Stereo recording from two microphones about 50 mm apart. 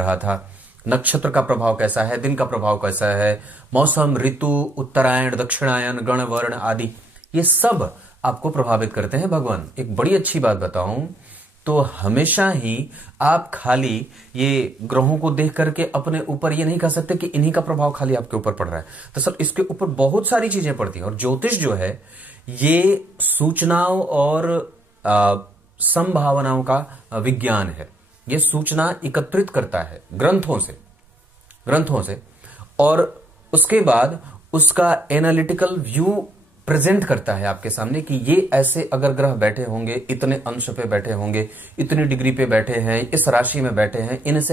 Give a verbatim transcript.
रहा था। नक्षत्र का प्रभाव कैसा है, दिन का प्रभाव कैसा है, मौसम, ऋतु, उत्तरायण, दक्षिणायन, गण, वर्ण आदि ये सब आपको प्रभावित करते हैं भगवान। एक बड़ी अच्छी बात बताऊं तो हमेशा ही आप खाली ये ग्रहों को देख करके अपने ऊपर ये नहीं कह सकते कि इन्हीं का प्रभाव खाली आपके ऊपर पड़ रहा है। दरअसल इसके ऊपर बहुत सारी चीजें पड़ती हैं और ज्योतिष जो है ये सूचनाओं और संभावनाओं का विज्ञान है। ये सूचना एकत्रित करता है ग्रंथों से ग्रंथों से और उसके बाद उसका एनालिटिकल व्यू प्रेजेंट करता है आपके सामने कि ये ऐसे अगर ग्रह बैठे होंगे, इतने अंश पे बैठे होंगे, इतनी डिग्री पे बैठे हैं, इस राशि में बैठे हैं, इनसे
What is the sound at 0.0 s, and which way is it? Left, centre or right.
Speech, right.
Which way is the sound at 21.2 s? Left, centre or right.
Right.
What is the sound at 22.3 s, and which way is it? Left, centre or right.
Speech, right.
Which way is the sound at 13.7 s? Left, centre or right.
Centre.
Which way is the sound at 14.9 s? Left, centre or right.
Right.